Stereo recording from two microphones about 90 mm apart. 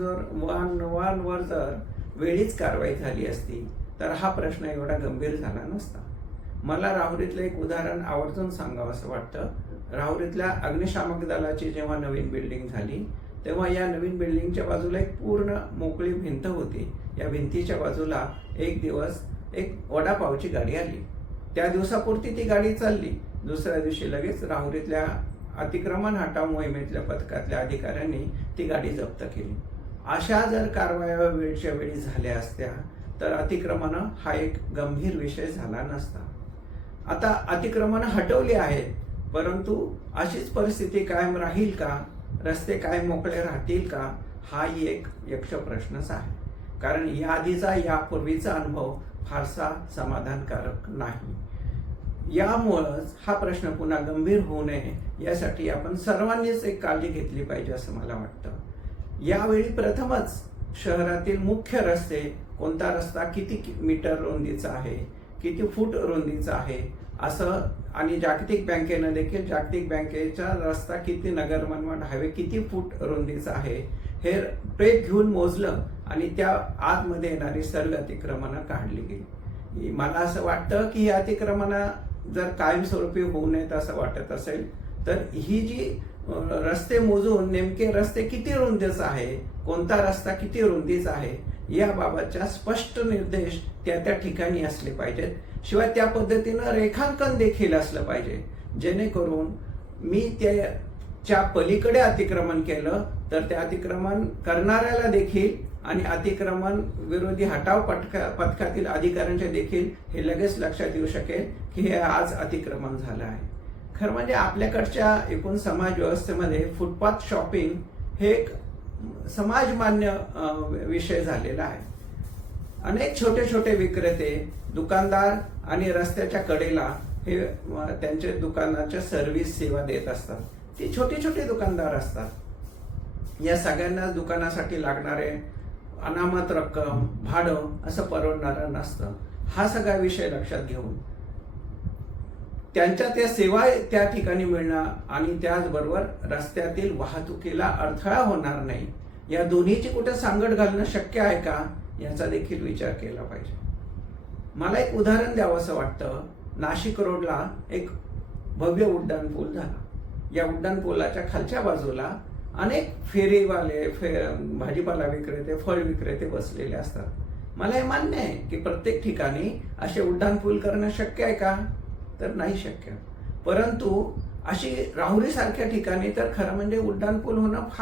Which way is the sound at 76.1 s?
5° right (ahead or behind).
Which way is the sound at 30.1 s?
5° right (ahead or behind).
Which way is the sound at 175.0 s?
5° right (ahead or behind).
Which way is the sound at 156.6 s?
5° right (ahead or behind).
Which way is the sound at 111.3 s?
5° right (ahead or behind).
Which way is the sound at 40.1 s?
5° right (ahead or behind).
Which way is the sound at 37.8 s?
15° right (ahead or behind).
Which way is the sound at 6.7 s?
5° right (ahead or behind).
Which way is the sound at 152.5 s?
10° right (ahead or behind).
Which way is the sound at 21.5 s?
5° right (ahead or behind).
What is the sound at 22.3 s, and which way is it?
Speech, 5° right (ahead or behind).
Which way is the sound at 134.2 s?
5° right (ahead or behind).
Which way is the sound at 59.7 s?
5° right (ahead or behind).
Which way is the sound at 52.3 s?
5° right (ahead or behind).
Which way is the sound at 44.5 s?
5° right (ahead or behind).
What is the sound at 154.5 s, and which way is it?
Speech, 5° right (ahead or behind).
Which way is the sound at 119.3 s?
5° right (ahead or behind).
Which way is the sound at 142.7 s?
10° right (ahead or behind).